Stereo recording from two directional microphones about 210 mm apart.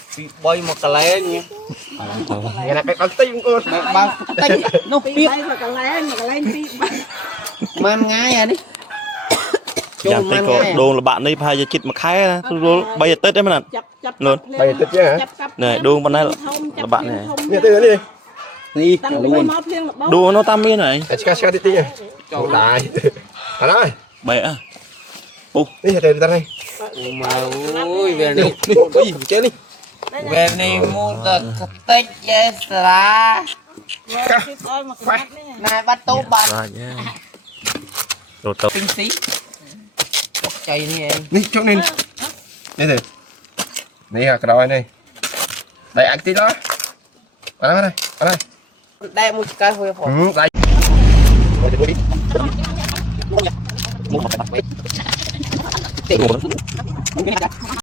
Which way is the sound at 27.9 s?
25° right (ahead or behind).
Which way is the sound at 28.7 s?
35° right (ahead or behind).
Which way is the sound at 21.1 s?
45° right (ahead or behind).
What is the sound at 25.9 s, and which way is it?
Speech, 45° right (ahead or behind).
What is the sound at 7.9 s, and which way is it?
Speech, 20° right (ahead or behind).